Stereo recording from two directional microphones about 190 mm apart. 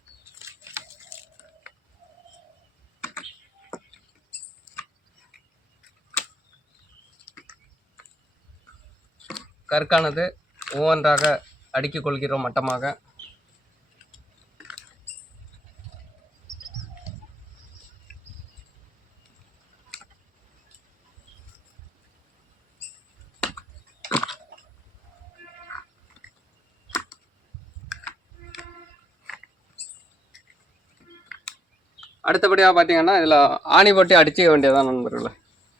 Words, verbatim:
கற்கானது ஒவ்வொன்றாக அடுக்கிக் கொள்கிறோம் மட்டமாக. அடுத்தபடியாக பார்த்தீங்கன்னா இதில் ஆணி போட்டு அடிச்சிக்க வேண்டியதான் நண்பர்களே.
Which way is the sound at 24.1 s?
15° left (ahead or behind).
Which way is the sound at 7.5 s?
10° right (ahead or behind).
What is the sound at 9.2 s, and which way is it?
Speech, 5° left (ahead or behind).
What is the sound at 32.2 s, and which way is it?
Speech, 5° right (ahead or behind).